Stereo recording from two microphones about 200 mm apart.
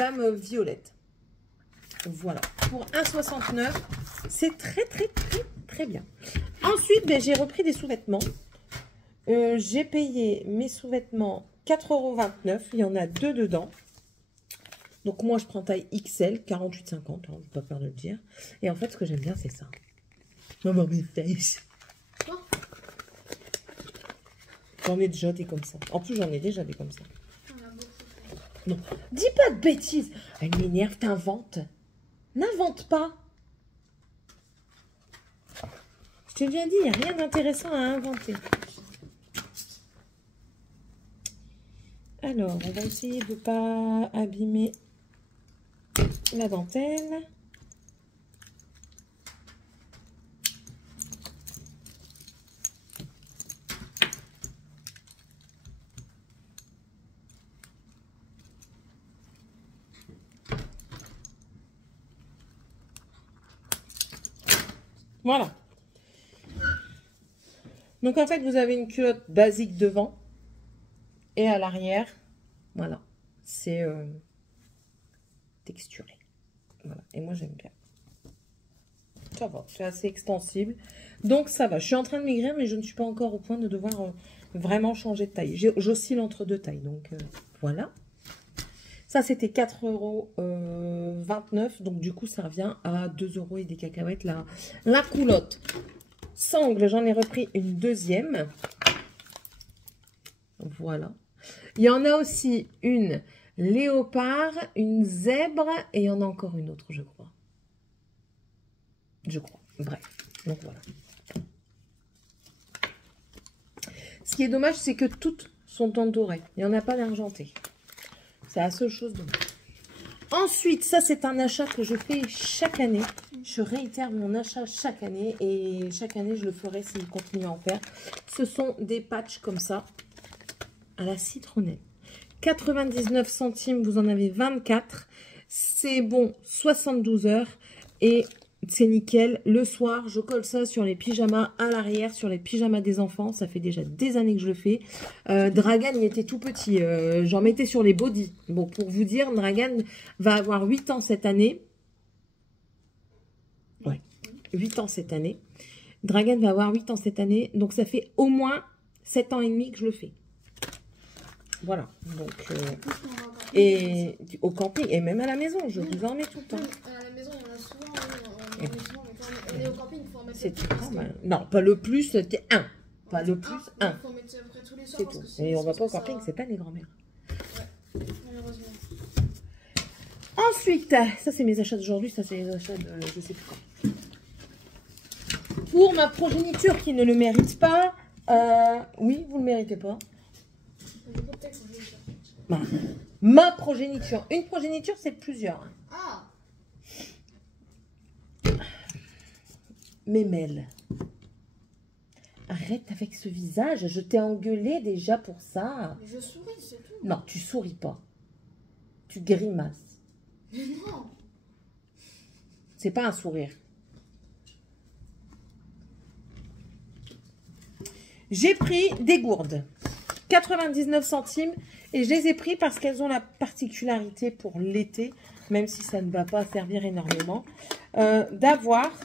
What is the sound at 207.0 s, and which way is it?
Speech, 5° right (ahead or behind).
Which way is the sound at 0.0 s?
Centre (ahead or behind).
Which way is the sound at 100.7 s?
Centre (ahead or behind).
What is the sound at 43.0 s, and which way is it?
Speech, centre (ahead or behind).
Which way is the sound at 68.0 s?
Centre (ahead or behind).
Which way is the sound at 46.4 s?
5° left (ahead or behind).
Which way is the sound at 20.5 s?
Centre (ahead or behind).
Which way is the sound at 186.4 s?
10° left (ahead or behind).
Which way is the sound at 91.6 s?
5° right (ahead or behind).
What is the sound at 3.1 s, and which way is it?
Speech, 20° right (ahead or behind).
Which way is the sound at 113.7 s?
Centre (ahead or behind).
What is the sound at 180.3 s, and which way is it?
A woman's voice, 10° left (ahead or behind).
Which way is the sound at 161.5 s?
5° left (ahead or behind).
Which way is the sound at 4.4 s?
Centre (ahead or behind).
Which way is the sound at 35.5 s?
Centre (ahead or behind).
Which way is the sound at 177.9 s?
60° left (ahead or behind).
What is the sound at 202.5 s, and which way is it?
A woman's voice, centre (ahead or behind).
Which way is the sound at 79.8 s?
5° left (ahead or behind).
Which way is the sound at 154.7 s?
5° left (ahead or behind).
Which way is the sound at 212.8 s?
Centre (ahead or behind).